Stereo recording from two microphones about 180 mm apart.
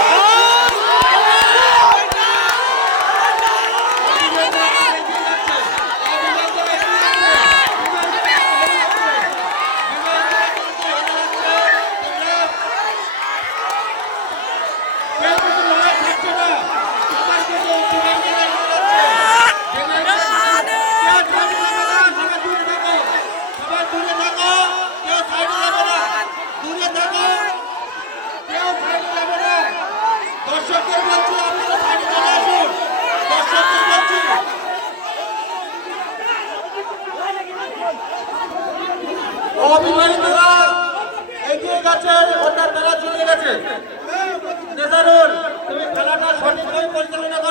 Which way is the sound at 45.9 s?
40° right (ahead or behind).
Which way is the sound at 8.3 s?
60° right (ahead or behind).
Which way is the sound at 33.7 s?
10° right (ahead or behind).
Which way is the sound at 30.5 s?
70° right (ahead or behind).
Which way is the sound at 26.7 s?
55° right (ahead or behind).